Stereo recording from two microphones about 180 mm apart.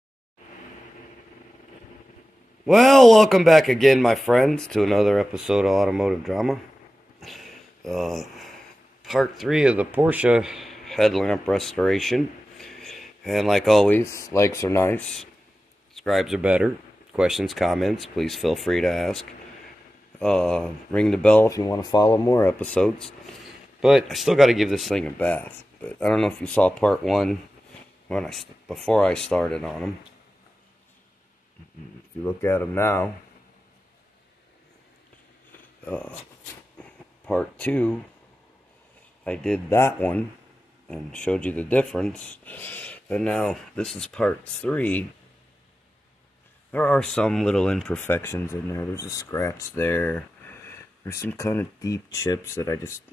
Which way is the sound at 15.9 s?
Centre (ahead or behind).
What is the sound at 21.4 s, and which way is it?
Speech, 20° left (ahead or behind).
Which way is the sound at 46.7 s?
5° left (ahead or behind).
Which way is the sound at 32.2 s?
10° left (ahead or behind).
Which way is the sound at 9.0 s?
Centre (ahead or behind).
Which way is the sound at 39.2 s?
5° left (ahead or behind).